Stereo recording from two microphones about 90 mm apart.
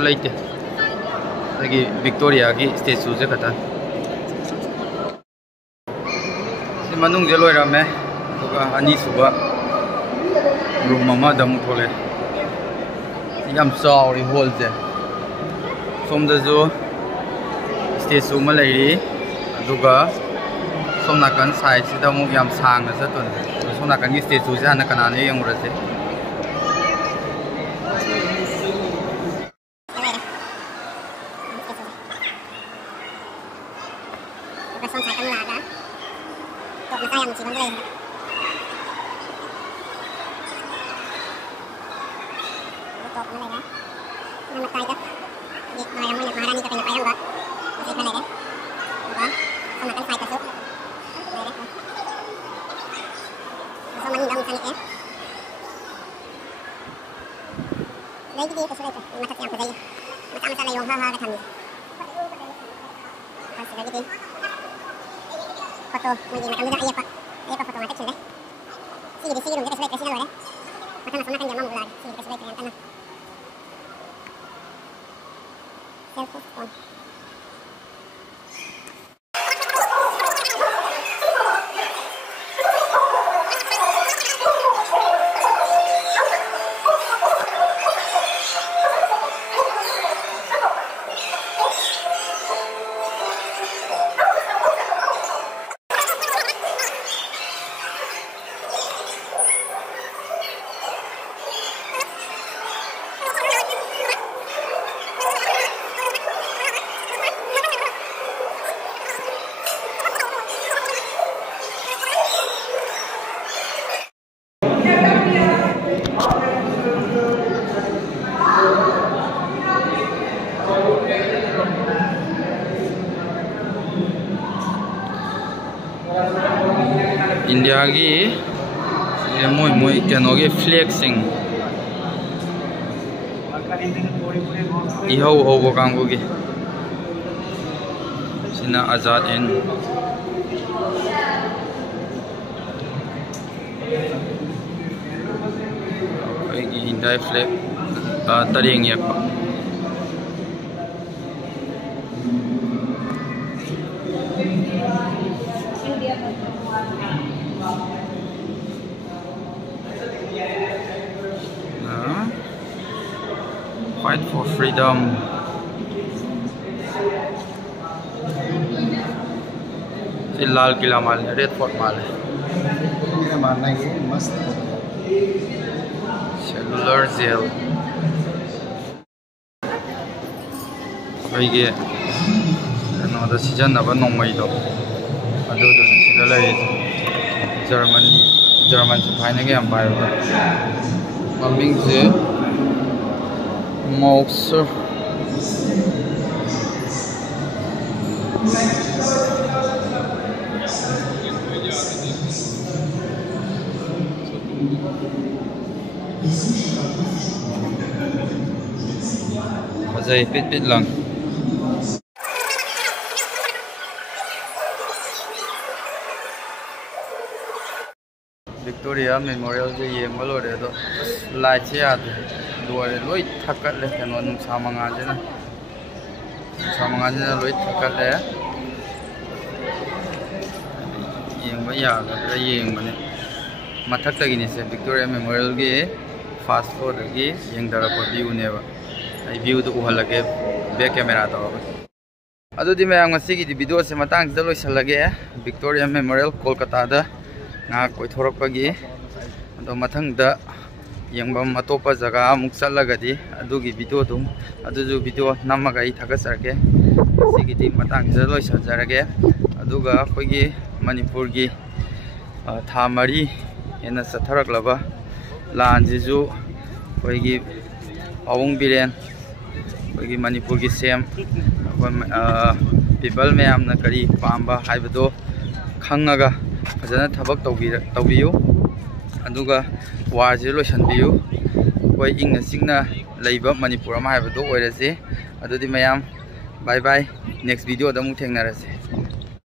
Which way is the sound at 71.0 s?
10° right (ahead or behind).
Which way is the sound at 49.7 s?
10° right (ahead or behind).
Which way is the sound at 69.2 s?
5° right (ahead or behind).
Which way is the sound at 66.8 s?
5° right (ahead or behind).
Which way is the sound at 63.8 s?
15° right (ahead or behind).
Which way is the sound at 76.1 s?
Centre (ahead or behind).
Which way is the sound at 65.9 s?
5° right (ahead or behind).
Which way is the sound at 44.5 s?
10° right (ahead or behind).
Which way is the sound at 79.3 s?
Centre (ahead or behind).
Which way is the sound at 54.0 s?
5° right (ahead or behind).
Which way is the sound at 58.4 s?
5° right (ahead or behind).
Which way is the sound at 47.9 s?
5° right (ahead or behind).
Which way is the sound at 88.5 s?
Centre (ahead or behind).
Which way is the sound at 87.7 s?
5° right (ahead or behind).